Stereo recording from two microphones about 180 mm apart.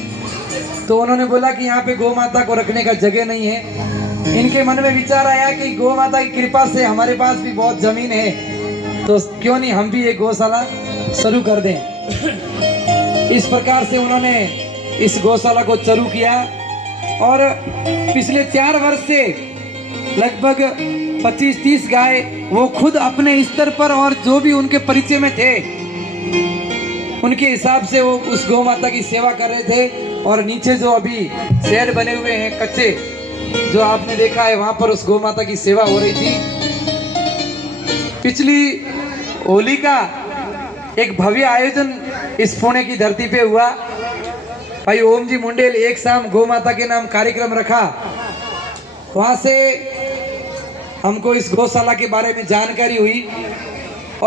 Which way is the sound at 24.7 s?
30° right (ahead or behind).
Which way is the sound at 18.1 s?
40° right (ahead or behind).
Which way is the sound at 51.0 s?
35° right (ahead or behind).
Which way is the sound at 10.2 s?
20° right (ahead or behind).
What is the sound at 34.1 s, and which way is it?
A man's voice, 15° left (ahead or behind).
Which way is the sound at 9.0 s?
35° right (ahead or behind).